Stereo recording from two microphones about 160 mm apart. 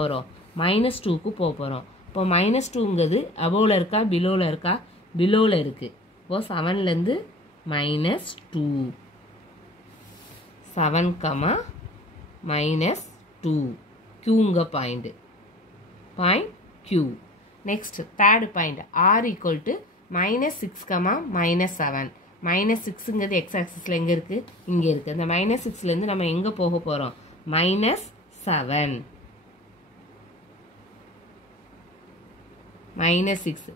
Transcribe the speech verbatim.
வரும் மைனஸ் டூக்கு போக போகிறோம். இப்போ மைனஸ் டூங்கிறது அபோவில் இருக்கா பிலோவில் இருக்கா? பிலோவில் இருக்குது. இப்போது செவன்லேருந்து minus two, seven comma minus two, க்யூங்க point, point Q. Next third point R equal to minus six comma minus seven. Minus சிக்ஸுங்கிறது X ஆக்சிஸில் எங்கே இருக்குது? இங்கே இருக்குது. அந்த மைனஸ் சிக்ஸ்லேருந்து நம்ம எங்கே போக போகிறோம்? Minus seven, minus six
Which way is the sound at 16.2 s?
40° left (ahead or behind).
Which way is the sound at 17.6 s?
55° left (ahead or behind).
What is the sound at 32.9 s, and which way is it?
Speech, 50° left (ahead or behind).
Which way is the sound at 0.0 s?
35° left (ahead or behind).